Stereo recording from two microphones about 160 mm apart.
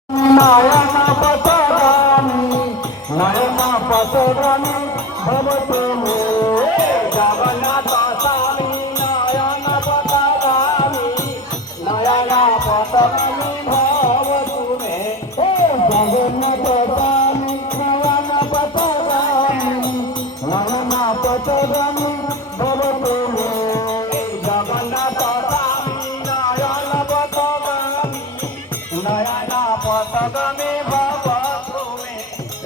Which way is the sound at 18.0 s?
25° left (ahead or behind).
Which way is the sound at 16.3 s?
45° left (ahead or behind).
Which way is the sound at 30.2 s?
10° left (ahead or behind).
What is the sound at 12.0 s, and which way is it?
Music, 25° left (ahead or behind).